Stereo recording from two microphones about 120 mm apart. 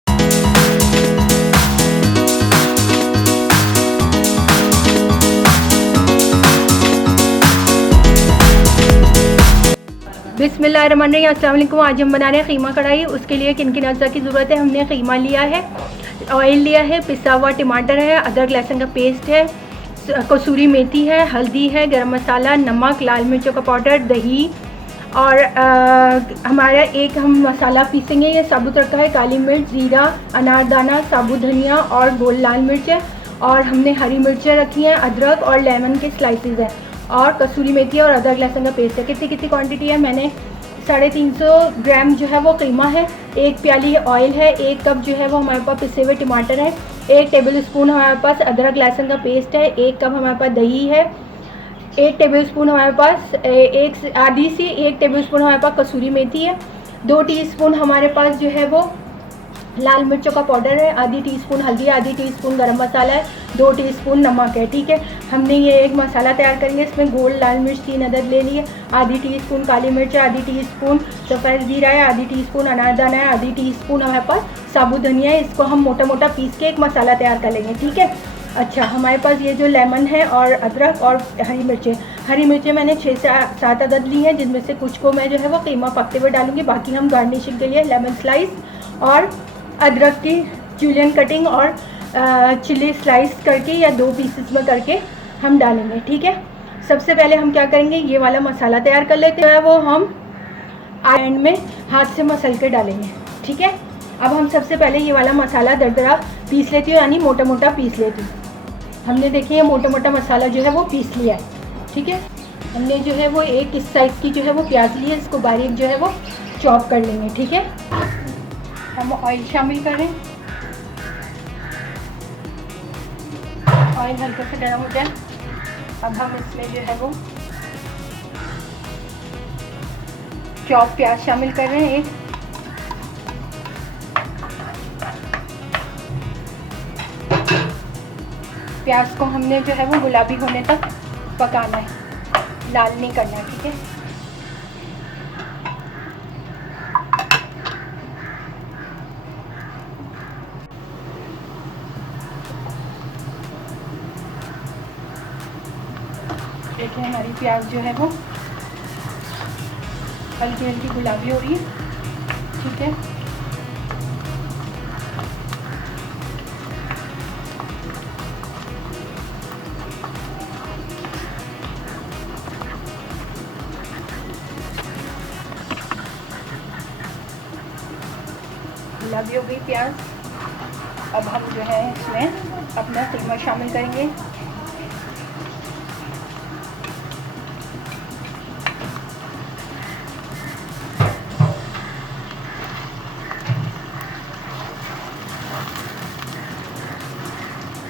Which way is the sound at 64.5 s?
65° left (ahead or behind).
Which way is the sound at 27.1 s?
30° left (ahead or behind).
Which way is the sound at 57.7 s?
65° left (ahead or behind).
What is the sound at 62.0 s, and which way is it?
A woman's voice, centre (ahead or behind).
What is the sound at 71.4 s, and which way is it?
A woman's voice, 70° left (ahead or behind).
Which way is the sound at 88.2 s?
60° left (ahead or behind).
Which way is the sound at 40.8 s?
60° left (ahead or behind).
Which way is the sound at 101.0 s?
60° left (ahead or behind).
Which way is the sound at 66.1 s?
70° left (ahead or behind).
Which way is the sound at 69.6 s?
65° left (ahead or behind).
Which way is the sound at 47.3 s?
45° left (ahead or behind).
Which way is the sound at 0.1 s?
Centre (ahead or behind).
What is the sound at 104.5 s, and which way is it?
A woman's voice, 70° left (ahead or behind).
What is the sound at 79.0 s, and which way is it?
A woman's voice, 60° left (ahead or behind).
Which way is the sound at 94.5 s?
60° left (ahead or behind).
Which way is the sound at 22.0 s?
5° left (ahead or behind).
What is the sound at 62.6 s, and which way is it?
Speech, 55° left (ahead or behind).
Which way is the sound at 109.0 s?
65° left (ahead or behind).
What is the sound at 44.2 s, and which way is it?
Speech, 55° left (ahead or behind).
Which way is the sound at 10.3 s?
Centre (ahead or behind).